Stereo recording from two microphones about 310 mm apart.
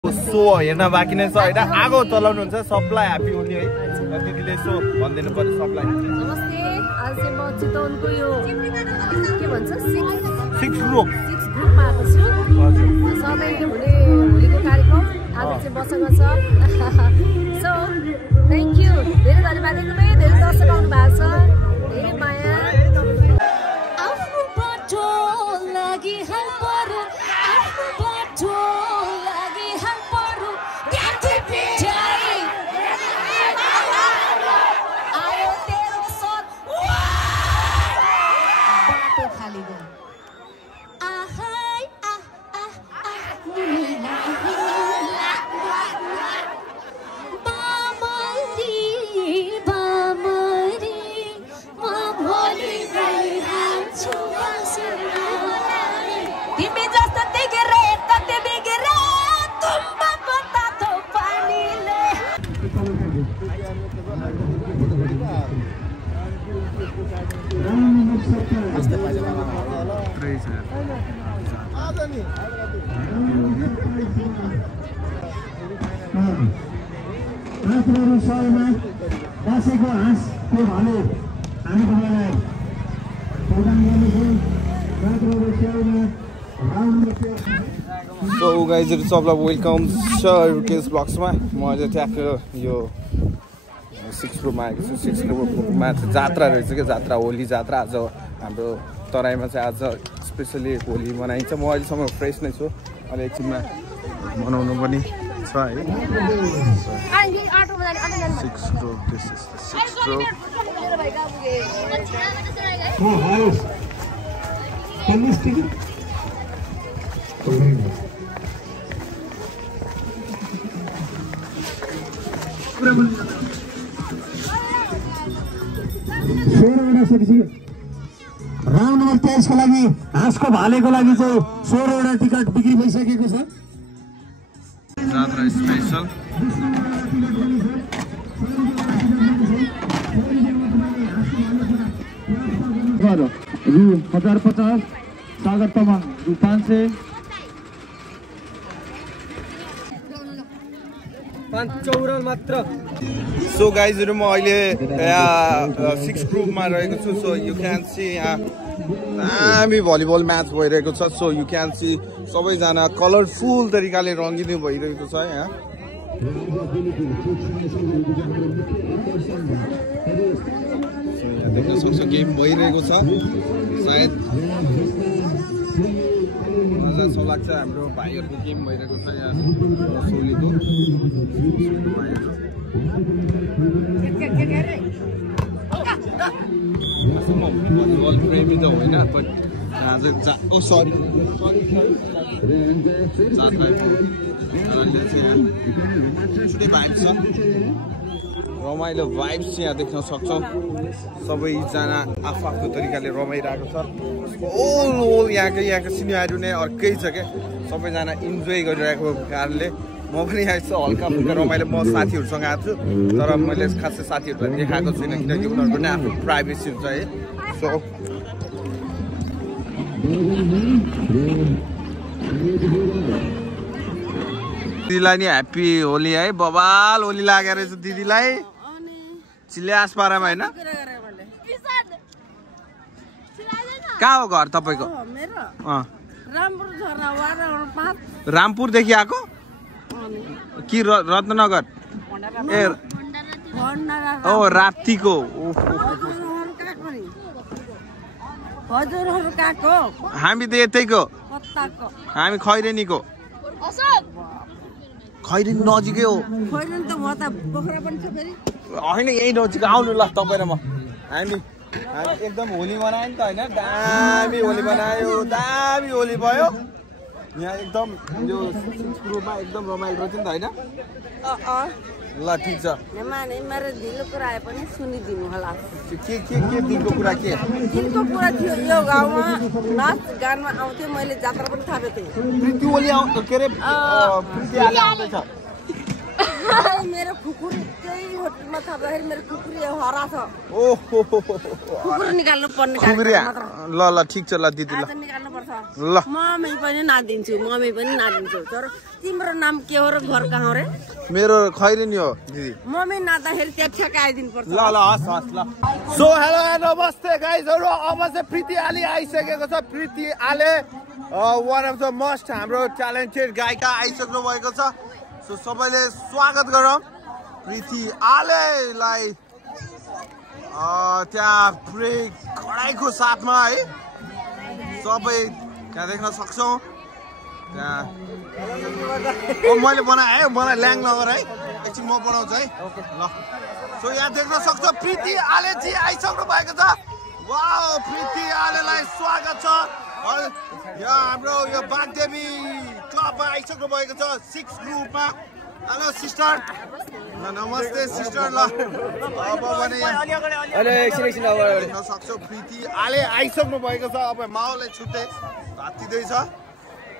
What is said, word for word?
सो हेर्न बाँकी नै छ हैन आगो चलाउनु हुन्छ सबलाई ह्यापी होली है दिदीले सो भन्दिनु पर्यो सबलाई नमस्ते आज चाहिँ म चितवनको यो के भन्छ सिक्स ग्रुप सिक्स ग्रुपमा आएको छु हजुर सबैले हुने होलीको कार्यक्रम आज चाहिँ बसेको छ सो थ्यांक यू धेरै धन्यवाद एकदमै धेरै दर्शक आउनु भएको छ धेरै माया आफ्नो बाटो लागि हाल पर्यो आफ्नो बाटो लागि हाल पर्यो त्यति पिटाइ आयो तेरो सर बाटो खाली गयो आहाई आ आ आ मुला बामरी बामरी म भोलि गइहाल्छु तिमी जस्तो देखेरे तते बिगरे तुम्बाको तातो पानीले आफ्नो सहरमा बसेको हाँस त्यो भने हामी तपाईँलाई प्रदान गर्नेछौँ रात्रको सेवामा सो गाइजहरु सबलाई वेलकम छ रुकेश ब्लग्समा म अहिले ट्याक्क यो सिक्स ग्रुपमा आएको छु सिक्स ग्रुपमा चाहिँ जात्रा रहेछ क्या जात्रा होली जात्रा आज हाम्रो तराईमा चाहिँ आज स्पेसली होली मनाइन्छ म अहिलेसम्म फ्रेस नै छु अहिले एकछिनमा मनाउनु पनि छ है six group this is the six group सोह्रवटा सकिसक्यो राउन्ड नम्बर तेइस को लागि हाँसको भालेको लागि चाहिँ सोह्रवटा टिकट बिक्री भइसकेको छ जात्रा स्पेशल रु हजार पचास सागर तमाङ रु पाँच सय सो गाइजहरु म अहिले यहाँ सिक्स ग्रुपमा रहेको छु सो यु क्यान सी यहाँ दामी भलिबल म्याच भइरहेको छ सो यु क्यान सी सबैजना कलरफुल तरिकाले रङ्गिने भइरहेको छ यहाँ देख्न सक्छ गेम भइरहेको छ सायद मजा छ लाग्छ हाम्रो भाइहरूको गेम भइरहेको छ यहाँ सोलीको भलिबल प्रेमी त होइन बट आज सरी सरी छुट्टै भाइब छ रमाइलो भाइब्स यहाँ देख्न सक्छौं सबैजना आफ्नो तरिकाले रमाइरहेको छ ओल ओल यहाँको यहाँको सिनेमाहरू नै अर्कै छ के सबैजना इन्जोय गरिरहेको कारणले म पनि यहाँ हल्का फुल्का रमाइलो म साथीहरूसँग आएको छु तर मैले खासै साथीहरूलाई देखाएको छुइनँ किनकि उनीहरूको नै आफ्नो प्राइभेसी हुन्छ है सो दिदीलाई नि ह्याप्पी होली है बबाल होली लागेको रहेछ दिदीलाई चिल्यास पारामा हैन कहाँ हो घर तपाईको रामपुरदेखि आएको कि रत्नगर ए ओ राप्तीको हामी त यतैको हामी खैरेनीको खैरेनी नजिकै हो होइन यही नजिक आउनु ल तपाईँ र म हामी हामी एकदम होली मनायो नि त होइन दामी होली मनायो दामी होली भयो यहाँ एकदम यो ग्रुपमा एकदम रमाइलो रहेछ नि त होइन ल ठिक छ मेरो ढिलो कुरा आए पनि सुनिदिनु होला के के के दिनको कुरा के दिनको कुरा थियो यो गाउँमा नाच गानमा आउँथ्यो मैले जात्रा पनि थापेको थिएँ प्रीति ओली आउँछ के अरे प्रीति आली आउँदैछ मेरो खुकुरी त्यही होटलमा थाप्दाखेरि मेरो खुकुरी हरा छ ओहो खुकुरी निकाल्नु पर्ने ल ल ठिक छ ल दिदी ल निकाल्नु पर्छ ल मम्मी पनि नाचिदिन्छु मम्मी पनि नाचिदिन्छु तर तिम्रो नाम के हो र घर कहाँ हो रे मेरो खैरेनी हो दिदी मम्मी नाच्दाखेरि त्यहाँ ठ्याक्क आइदिनु पर्छ ल ल हस् हस् ल सो हेलो नमस्ते गाइजहरु अब चाहिँ प्रीति आली आइसकेको छ प्रीति आले वान अफ द मोस्ट हाम्रो ट्यालेन्टेड गायिका आइसक्नु भएको छ सो सबैले स्वागत गरौँ प्रीति आलेलाई त्यहाँ ब्रेक कडाइको साथमा है सबै त्यहाँ देख्न सक्छौँ त्यहाँ मैले बनाएँ है मलाई ल्याङ नगर है एकछिन म बनाउँछु है ल सो यहाँ देख्न सक्छौँ प्रीति आलेजी आइसक्नु भएको छ वाउ प्रीति आलेलाई स्वागत छ यहाँ हाम्रो यो बागदेवी क्लबमा आइसक्नु भएको छ सिक्स ग्रुपमा हेलो सिस्टर नमस्ते सिस्टर ल अब भने देख्न सक्छौँ प्रीति आले आइसक्नु भएको छ अब माहौललाई छुट्टै भाँचिँदैछ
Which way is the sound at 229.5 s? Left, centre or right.
Centre.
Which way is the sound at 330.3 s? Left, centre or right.
Centre.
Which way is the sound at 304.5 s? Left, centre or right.
Centre.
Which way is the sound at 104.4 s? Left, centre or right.
Centre.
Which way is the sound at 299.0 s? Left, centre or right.
Centre.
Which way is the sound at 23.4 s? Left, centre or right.
Centre.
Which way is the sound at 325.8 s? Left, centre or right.
Centre.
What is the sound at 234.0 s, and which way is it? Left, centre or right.
Speech, centre.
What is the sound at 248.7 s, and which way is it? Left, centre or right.
Speech, centre.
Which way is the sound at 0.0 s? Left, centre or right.
Centre.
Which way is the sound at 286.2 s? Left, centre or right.
Centre.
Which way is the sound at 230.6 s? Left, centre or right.
Centre.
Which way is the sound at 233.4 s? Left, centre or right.
Left.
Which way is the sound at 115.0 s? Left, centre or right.
Right.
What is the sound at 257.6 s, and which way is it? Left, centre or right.
Speech, left.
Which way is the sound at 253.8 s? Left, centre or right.
Right.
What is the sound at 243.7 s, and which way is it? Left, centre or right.
Speech, centre.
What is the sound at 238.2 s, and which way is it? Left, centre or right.
Speech, centre.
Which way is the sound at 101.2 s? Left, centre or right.
Centre.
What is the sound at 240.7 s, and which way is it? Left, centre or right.
Speech, centre.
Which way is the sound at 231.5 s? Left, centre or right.
Right.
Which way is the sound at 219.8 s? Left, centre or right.
Centre.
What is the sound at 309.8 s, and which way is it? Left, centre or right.
Speech, centre.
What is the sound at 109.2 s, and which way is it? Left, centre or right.
Speech, right.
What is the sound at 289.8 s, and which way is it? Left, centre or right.
Speech, centre.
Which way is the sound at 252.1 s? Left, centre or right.
Centre.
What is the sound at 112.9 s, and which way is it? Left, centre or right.
Speech, right.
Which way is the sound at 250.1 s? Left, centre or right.
Centre.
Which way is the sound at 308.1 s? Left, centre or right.
Centre.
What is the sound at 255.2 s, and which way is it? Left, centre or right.
Speech, centre.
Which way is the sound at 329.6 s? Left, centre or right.
Centre.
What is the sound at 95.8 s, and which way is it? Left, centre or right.
Speech, centre.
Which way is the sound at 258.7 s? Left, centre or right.
Centre.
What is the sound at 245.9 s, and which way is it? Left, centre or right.
Chatter, right.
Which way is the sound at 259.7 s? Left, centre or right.
Centre.